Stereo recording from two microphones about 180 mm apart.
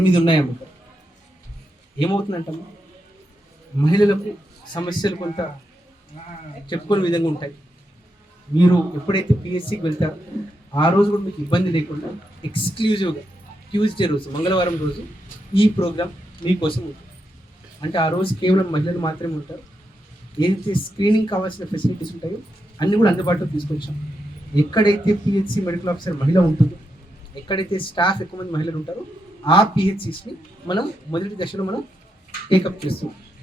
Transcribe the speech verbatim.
మీద ఉన్నాయమ్మ. ఏమవుతుందంటమ్మా, మహిళలకు సమస్యలు కొంత చెప్పుకునే విధంగా ఉంటాయి. మీరు ఎప్పుడైతే పిఎస్సికి వెళ్తారో ఆ రోజు కూడా మీకు ఇబ్బంది లేకుండా ఎక్స్క్లూజివ్గా ట్యూస్డే రోజు, మంగళవారం రోజు ఈ ప్రోగ్రామ్ మీకోసం ఉంటుంది. అంటే ఆ రోజు కేవలం మహిళలు మాత్రమే ఉంటారు. ఏదైతే స్క్రీనింగ్ కావాల్సిన ఫెసిలిటీస్ ఉంటాయో అన్నీ కూడా అందుబాటులో తీసుకొచ్చాం. ఎక్కడైతే పిహెచ్సి మెడికల్ ఆఫీసర్ మహిళ ఉంటుందో, ఎక్కడైతే స్టాఫ్ ఎక్కువ మంది మహిళలు ఉంటారో ఆ పిహెచ్సిస్ని మనం మొదటి దశలో మనం టేకప్ చేస్తున్నాం.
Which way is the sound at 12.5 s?
30° left (ahead or behind).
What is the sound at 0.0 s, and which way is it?
Speech, 25° left (ahead or behind).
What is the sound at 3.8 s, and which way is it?
Speech, 25° left (ahead or behind).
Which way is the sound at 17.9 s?
25° left (ahead or behind).